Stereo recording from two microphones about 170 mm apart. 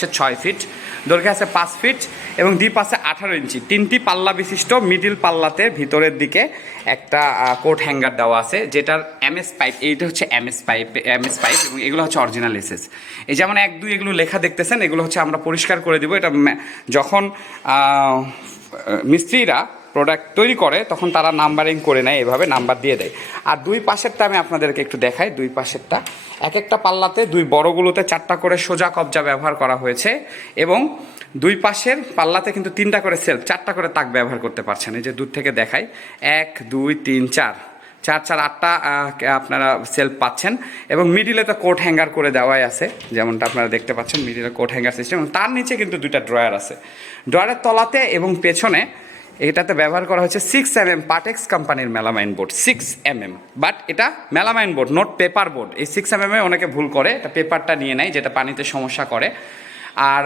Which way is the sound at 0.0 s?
5° left (ahead or behind).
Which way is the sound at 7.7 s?
5° left (ahead or behind).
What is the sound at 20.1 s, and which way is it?
Speech, 10° left (ahead or behind).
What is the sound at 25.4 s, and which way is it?
Speech, 20° left (ahead or behind).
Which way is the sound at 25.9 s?
30° left (ahead or behind).